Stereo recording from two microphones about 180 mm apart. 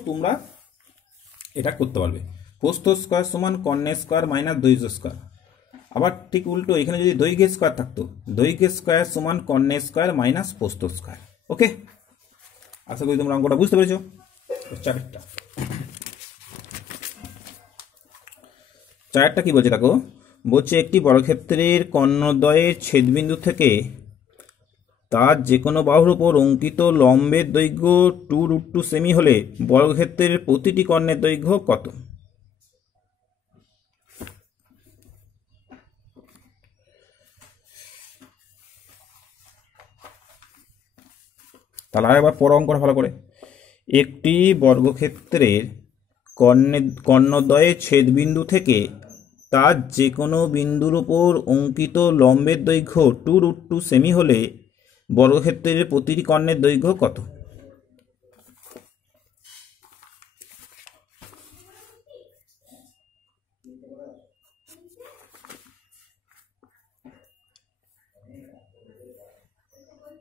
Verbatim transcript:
তোমরা এটা করতে পারবে। প্রস্থ স্কয়ার সমান কর্ণের স্কয়ার মাইনাস দৈর্ঘ্য স্কয়ার। আবার ঠিক উল্টো, এখানে যদি দৈর্ঘ্য স্কয়ার থাকতো, দৈর্ঘ্য স্কয়ার সমান কর্ণের স্কয়ার মাইনাস প্রস্থ স্কয়ার। ওকে, আশা করি তোমরা অঙ্কটা বুঝতে পেরেছো। চারেরটা চারেরটা কি বলছে দেখো, বলছে একটি বর্গক্ষেত্রের কর্ণদ্বয়ের ছেদবিন্দু থেকে তার যে কোনো বাহুর উপর অঙ্কিত লম্বের দৈর্ঘ্য টু রুট টু সেমি হলে বর্গক্ষেত্রের প্রতিটি কর্ণের দৈর্ঘ্য কত? তাহলে আরেকবার পর অঙ্কটা ভালো করে। একটি বর্গক্ষেত্রের কর্ণের কর্ণদ্বয়ের ছেদবিন্দু থেকে তার যে কোনো বিন্দুর উপর অঙ্কিত লম্বের দৈর্ঘ্য টু রুট টু সেমি হলে বর্গক্ষেত্রের প্রতিটি কর্ণের দৈর্ঘ্য কত?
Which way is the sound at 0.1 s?
30° left (ahead or behind).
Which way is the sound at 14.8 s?
35° left (ahead or behind).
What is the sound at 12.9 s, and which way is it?
Speech, 20° left (ahead or behind).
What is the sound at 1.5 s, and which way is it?
Speech, 30° left (ahead or behind).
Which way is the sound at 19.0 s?
15° left (ahead or behind).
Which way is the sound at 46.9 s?
15° left (ahead or behind).